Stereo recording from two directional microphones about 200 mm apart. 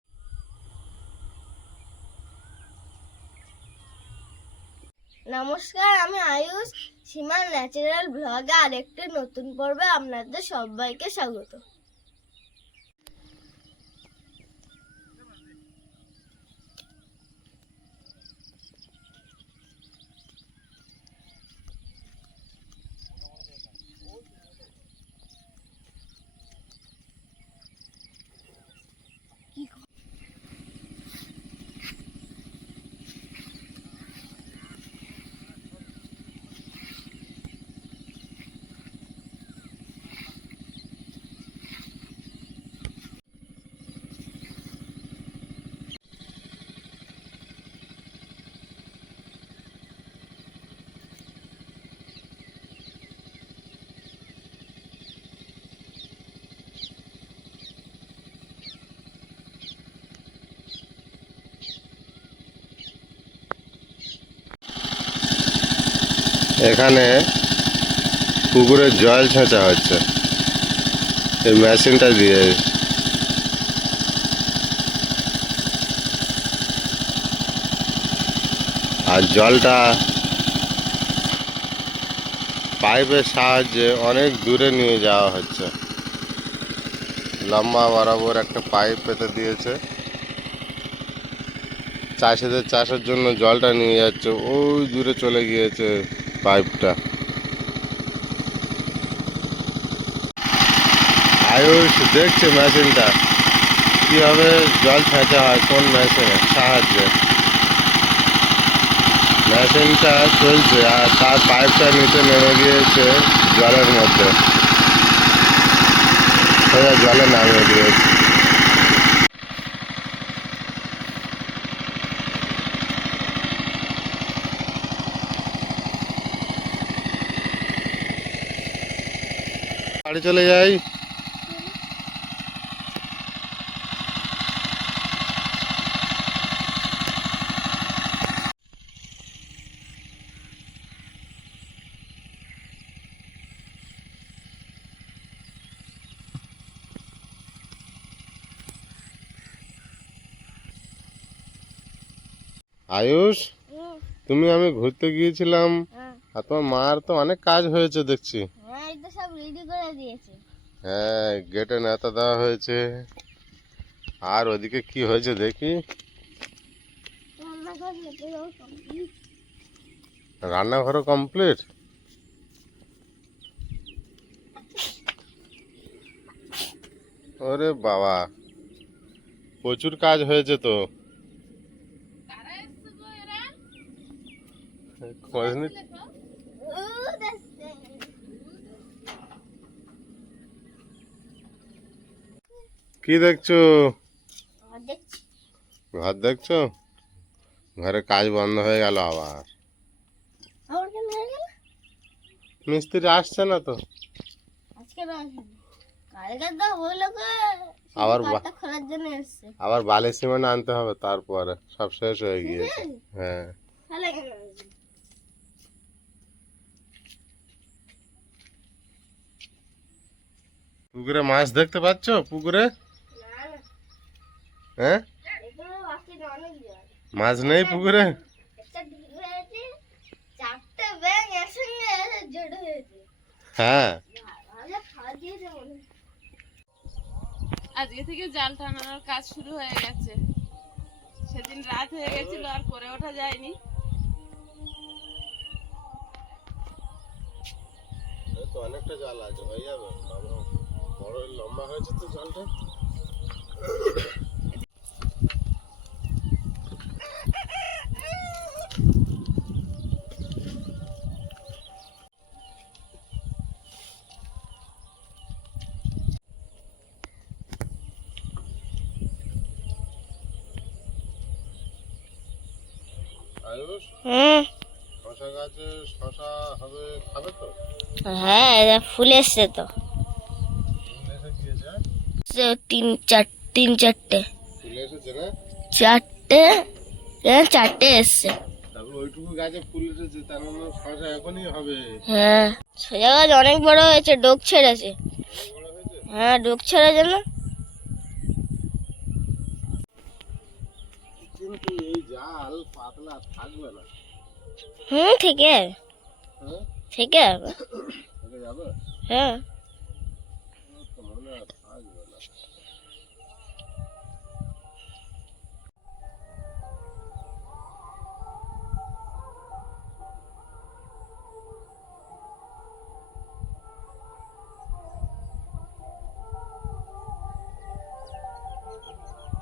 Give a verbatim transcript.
নমস্কার, আমি আয়ুষ। সীমার ন্যাচারাল ব্লগে আরেকটি নতুন পর্বে আপনাদের সবাইকে স্বাগত। এখানে পুকুরে জল ছেঁচা হচ্ছে এই মেশিনটা দিয়ে। আর জলটা পাইপের সাহায্যে অনেক দূরে নিয়ে যাওয়া হচ্ছে। লম্বা বরাবর একটা পাইপ পেতে দিয়েছে, চাষিদের চাষের জন্য জলটা নিয়ে যাচ্ছে। ওই দূরে চলে গিয়েছে পাইপটা। আয়ুষ দেখছে মেশিনটা কিভাবে জল ছেঁচা হয়, কোন মেশিনের সাহায্যে মেশিনটা চলছে। আর তার পাইপটা নিচে নেমে গিয়েছে জলের মধ্যে, জলে নামিয়ে দিয়েছে। বাড়ি চলে যাই। আয়ুষ, তুমি আমি ঘুরতে গিয়েছিলাম আর তোমার মার তো অনেক কাজ হয়েছে দেখছি। হ্যাঁ, গেটে নেতা দেওয়া হয়েছে। আর ওদিকে কি হয়েছে দেখি। রান্নাঘরও কমপ্লিট। ওরে বাবা, প্রচুর কাজ হয়েছে তো। কি দেখছো? ঘর দেখছো? ঘরে কাজ বন্ধ হয়ে গেল আবার। মিস্ত্রি আসছে না তো, আবার আবার বালি সিমেন্ট আনতে হবে, তারপরে সব শেষ হয়ে গিয়েছে। হ্যাঁ, পুকুরে মাছ দেখতে পাচ্ছ? পুকুরে হ্যাঁ মাছ নেই পুকুরে? হ্যাঁ, আজকে থেকে জাল টানানোর কাজ শুরু হয়ে গেছে। সেদিন রাত হয়ে গেছিল, আর করে ওঠা যায়নি। অনেকটা জাল আছে, হয়ে যাবে। বড় লম্বা হয়েছে তো জালটা। শশা গাছে শশা হবে, খাবে তো? হ্যাঁ, ফুল এসছে তো, তিন চার তিন চারটে ফুল এসেছে না? চারটে চারটে এসছে। তারপর ওইটুকু গাছে ফুল এসেছে, তার মানে শশা এখনই হবে। হ্যাঁ, শশা গাছ অনেক বড় হয়েছে, ডোক ছেড়েছে। হ্যাঁ, ডোক ছেড়েছে না? কিন্তু এই জাল পাতলা থাকবে না। হুম, ঠিক আছে, ঠিক আছে, হ্যাঁ।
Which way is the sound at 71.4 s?
Centre (ahead or behind).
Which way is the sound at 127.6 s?
45° right (ahead or behind).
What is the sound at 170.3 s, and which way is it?
Speech, 5° left (ahead or behind).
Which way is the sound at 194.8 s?
10° right (ahead or behind).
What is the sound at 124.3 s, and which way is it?
Lawn mower, 15° right (ahead or behind).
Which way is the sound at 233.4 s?
Centre (ahead or behind).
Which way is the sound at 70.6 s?
30° left (ahead or behind).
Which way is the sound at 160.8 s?
Centre (ahead or behind).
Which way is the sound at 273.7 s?
Centre (ahead or behind).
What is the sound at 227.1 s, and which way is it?
Speech, centre (ahead or behind).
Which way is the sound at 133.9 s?
5° left (ahead or behind).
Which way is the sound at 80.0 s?
30° left (ahead or behind).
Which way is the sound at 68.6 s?
5° left (ahead or behind).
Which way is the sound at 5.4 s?
30° left (ahead or behind).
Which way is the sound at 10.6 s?
10° left (ahead or behind).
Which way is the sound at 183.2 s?
40° right (ahead or behind).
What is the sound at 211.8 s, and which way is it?
Speech, 20° left (ahead or behind).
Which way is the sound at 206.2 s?
10° right (ahead or behind).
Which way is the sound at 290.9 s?
25° left (ahead or behind).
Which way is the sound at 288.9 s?
25° left (ahead or behind).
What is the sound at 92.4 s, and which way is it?
Speech, 5° left (ahead or behind).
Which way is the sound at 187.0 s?
15° right (ahead or behind).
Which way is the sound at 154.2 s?
10° left (ahead or behind).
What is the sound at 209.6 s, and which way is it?
Speech, 5° left (ahead or behind).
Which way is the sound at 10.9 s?
35° left (ahead or behind).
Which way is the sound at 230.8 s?
35° left (ahead or behind).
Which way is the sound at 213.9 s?
30° right (ahead or behind).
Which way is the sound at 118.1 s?
10° left (ahead or behind).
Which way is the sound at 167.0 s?
5° right (ahead or behind).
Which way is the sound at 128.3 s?
35° right (ahead or behind).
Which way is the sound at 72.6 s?
30° left (ahead or behind).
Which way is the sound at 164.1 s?
5° left (ahead or behind).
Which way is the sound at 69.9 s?
30° left (ahead or behind).